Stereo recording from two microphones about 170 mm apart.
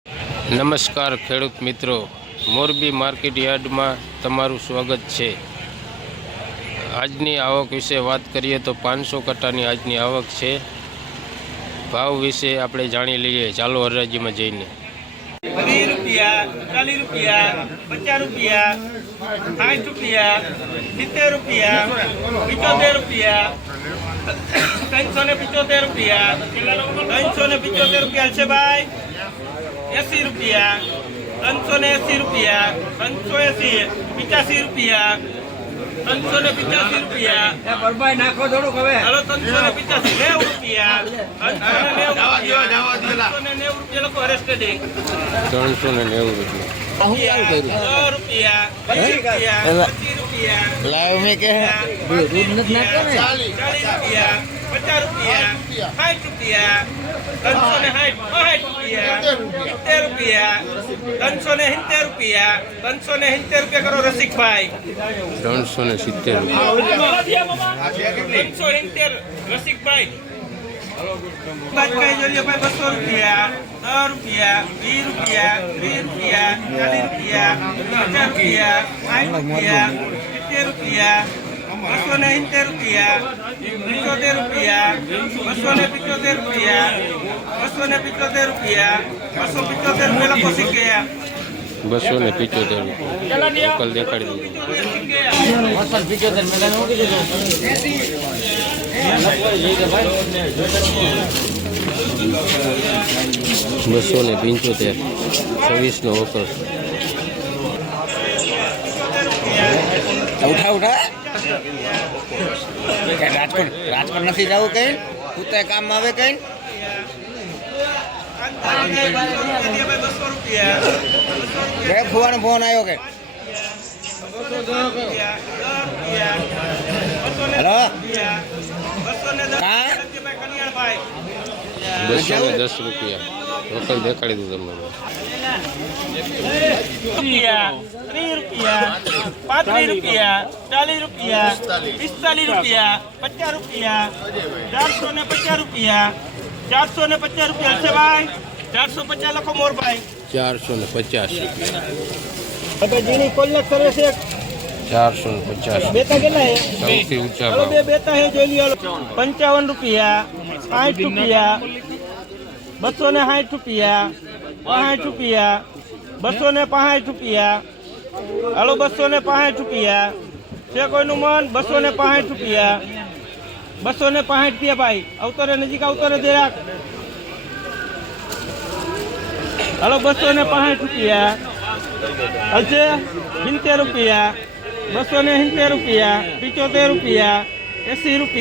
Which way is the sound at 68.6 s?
50° left (ahead or behind).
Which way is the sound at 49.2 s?
20° left (ahead or behind).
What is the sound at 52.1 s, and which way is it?
Speech, 70° right (ahead or behind).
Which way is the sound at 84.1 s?
20° left (ahead or behind).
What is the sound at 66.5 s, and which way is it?
A man's voice, 50° left (ahead or behind).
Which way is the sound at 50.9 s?
45° left (ahead or behind).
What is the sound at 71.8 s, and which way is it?
A man's voice, 15° left (ahead or behind).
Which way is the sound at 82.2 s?
20° left (ahead or behind).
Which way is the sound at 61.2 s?
15° left (ahead or behind).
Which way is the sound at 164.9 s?
15° right (ahead or behind).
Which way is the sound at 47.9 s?
40° left (ahead or behind).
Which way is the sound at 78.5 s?
15° left (ahead or behind).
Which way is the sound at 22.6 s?
5° left (ahead or behind).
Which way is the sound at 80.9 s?
20° left (ahead or behind).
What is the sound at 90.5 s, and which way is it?
A man's voice, 20° left (ahead or behind).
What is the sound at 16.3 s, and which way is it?
A man's voice, 10° left (ahead or behind).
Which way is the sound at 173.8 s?
20° right (ahead or behind).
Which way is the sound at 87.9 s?
20° left (ahead or behind).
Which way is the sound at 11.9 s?
5° right (ahead or behind).